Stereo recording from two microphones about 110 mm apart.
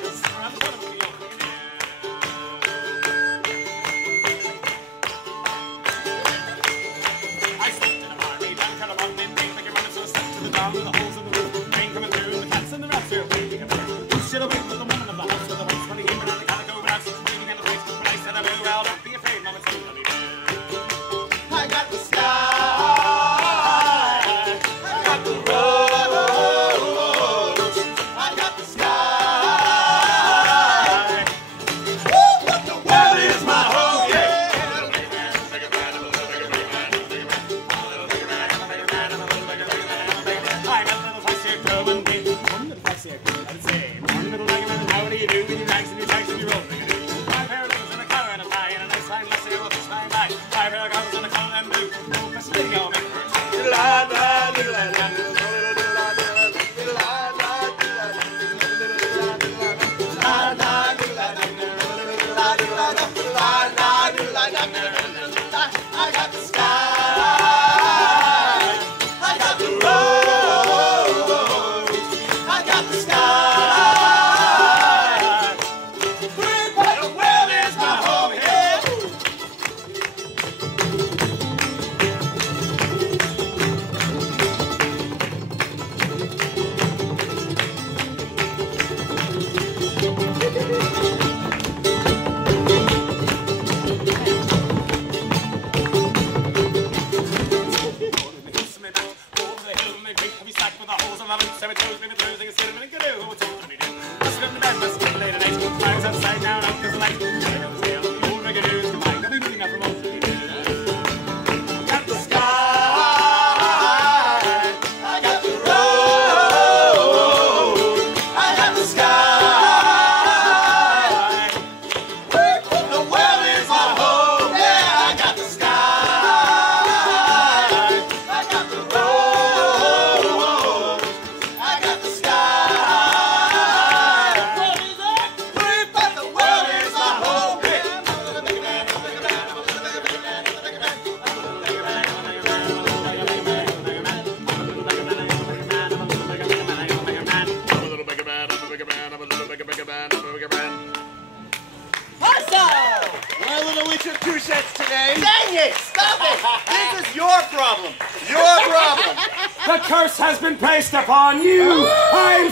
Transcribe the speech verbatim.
Two sets today. Dang it! Stop it! This is your problem. Your problem. The curse has been placed upon you. I'm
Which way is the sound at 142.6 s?
30° right (ahead or behind).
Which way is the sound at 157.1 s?
5° right (ahead or behind).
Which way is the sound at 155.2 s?
5° right (ahead or behind).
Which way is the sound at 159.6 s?
35° right (ahead or behind).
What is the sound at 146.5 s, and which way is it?
Music, 15° right (ahead or behind).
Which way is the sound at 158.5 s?
20° left (ahead or behind).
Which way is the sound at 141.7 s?
20° right (ahead or behind).